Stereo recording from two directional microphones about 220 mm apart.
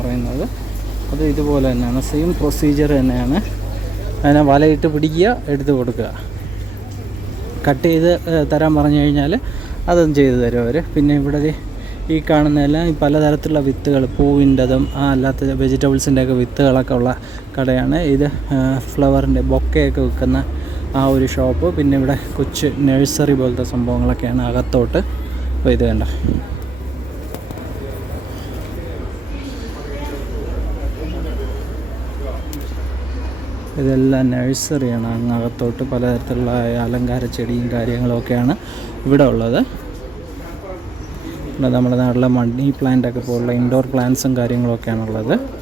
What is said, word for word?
പറയുന്നത്. അത് ഇതുപോലെ തന്നെയാണ്, സെയിം പ്രൊസീജിയർ തന്നെയാണ്. അതിനെ വലയിട്ട് പിടിക്കുക, എടുത്ത് കൊടുക്കുക. കട്ട് ചെയ്ത് തരാൻ പറഞ്ഞു കഴിഞ്ഞാൽ അതും ചെയ്ത് തരും അവർ. പിന്നെ ഇവിടെ ഈ കാണുന്നതെല്ലാം ഈ പലതരത്തിലുള്ള വിത്തുകൾ, പൂവിൻ്റെതും അല്ലാത്ത വെജിറ്റബിൾസിൻ്റെയൊക്കെ വിത്തുകളൊക്കെ ഉള്ള കടയാണ് ഇത്. ഫ്ലവറിൻ്റെ ബൊക്കയൊക്കെ വിൽക്കുന്ന ആ ഒരു ഷോപ്പ്. പിന്നെ ഇവിടെ കൊച്ചു നഴ്സറി പോലത്തെ സംഭവങ്ങളൊക്കെയാണ് അകത്തോട്ട്. അപ്പോൾ ഇത് കണ്ട, ഇതെല്ലാം നഴ്സറിയാണ്. അങ്ങകത്തോട്ട് പലതരത്തിലുള്ള അലങ്കാര ചെടിയും കാര്യങ്ങളൊക്കെയാണ് ഇവിടെ ഉള്ളത്. പിന്നെ നമ്മുടെ നാട്ടിലെ മണി പ്ലാന്റൊക്കെ പോലുള്ള ഇൻഡോർ പ്ലാന്റ്സും കാര്യങ്ങളൊക്കെയാണുള്ളത്.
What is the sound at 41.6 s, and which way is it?
Speech, 15° right (ahead or behind).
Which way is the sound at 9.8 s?
5° right (ahead or behind).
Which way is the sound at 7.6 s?
15° right (ahead or behind).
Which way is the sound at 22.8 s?
15° right (ahead or behind).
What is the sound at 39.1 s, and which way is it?
Speech, 35° right (ahead or behind).